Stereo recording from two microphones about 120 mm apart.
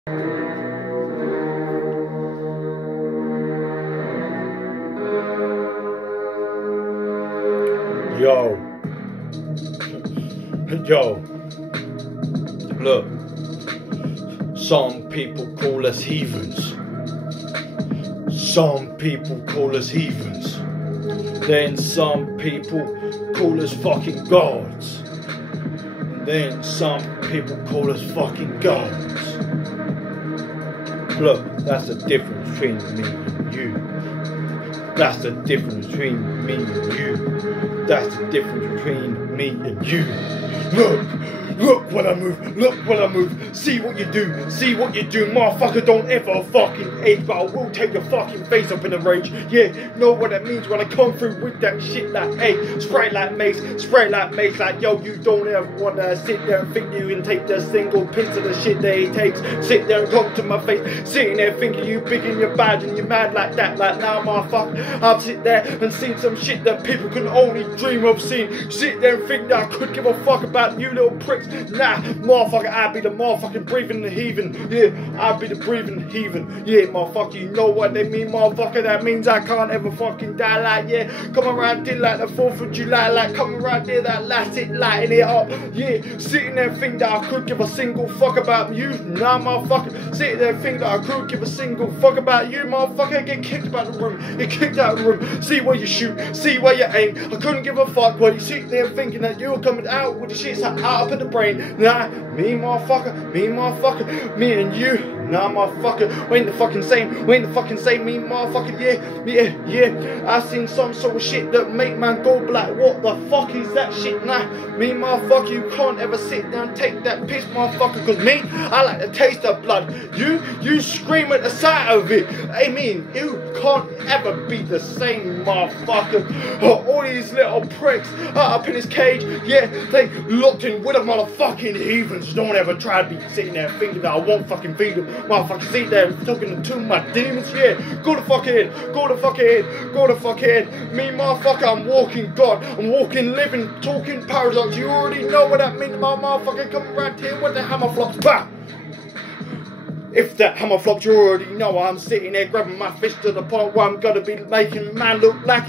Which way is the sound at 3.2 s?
30° right (ahead or behind).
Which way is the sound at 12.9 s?
5° left (ahead or behind).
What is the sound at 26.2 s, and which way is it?
Speech, 10° left (ahead or behind).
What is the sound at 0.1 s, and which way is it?
Music, 35° right (ahead or behind).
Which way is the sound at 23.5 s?
10° left (ahead or behind).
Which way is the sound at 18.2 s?
15° left (ahead or behind).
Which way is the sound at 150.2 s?
10° left (ahead or behind).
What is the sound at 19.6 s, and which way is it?
Speech, 10° left (ahead or behind).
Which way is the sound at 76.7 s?
10° left (ahead or behind).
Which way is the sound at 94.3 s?
10° left (ahead or behind).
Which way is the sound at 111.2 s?
10° left (ahead or behind).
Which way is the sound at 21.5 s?
15° left (ahead or behind).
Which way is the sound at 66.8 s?
10° left (ahead or behind).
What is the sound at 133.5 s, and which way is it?
Speech, 15° left (ahead or behind).